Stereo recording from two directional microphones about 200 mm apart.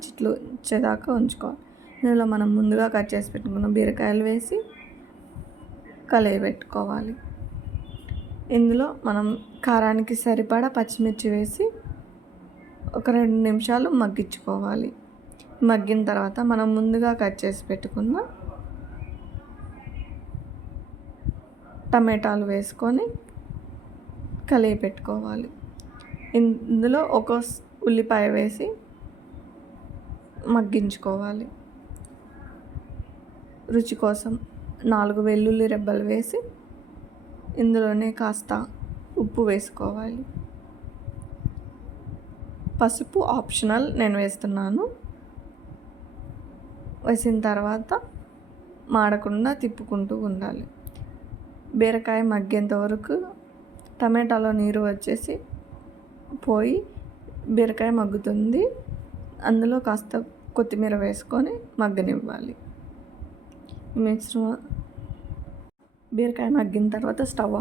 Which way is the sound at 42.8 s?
20° right (ahead or behind).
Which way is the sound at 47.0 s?
15° right (ahead or behind).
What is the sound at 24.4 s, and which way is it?
A woman's voice, 20° right (ahead or behind).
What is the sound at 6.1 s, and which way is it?
A woman's voice, 15° right (ahead or behind).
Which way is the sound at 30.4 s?
15° right (ahead or behind).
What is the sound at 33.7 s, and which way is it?
A woman's voice, 15° right (ahead or behind).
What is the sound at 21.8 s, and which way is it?
A woman's voice, 15° right (ahead or behind).